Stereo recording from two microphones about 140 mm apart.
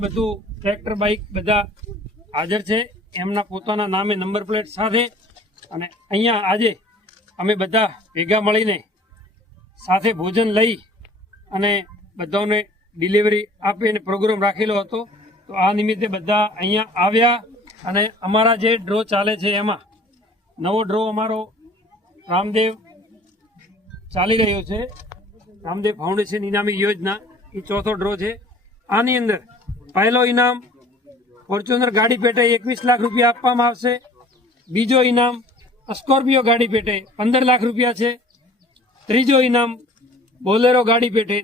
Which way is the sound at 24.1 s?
40° right (ahead or behind).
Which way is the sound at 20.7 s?
40° right (ahead or behind).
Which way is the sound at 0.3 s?
45° right (ahead or behind).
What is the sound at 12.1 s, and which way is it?
Speech, 35° right (ahead or behind).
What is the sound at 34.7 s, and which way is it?
A man's voice, 40° right (ahead or behind).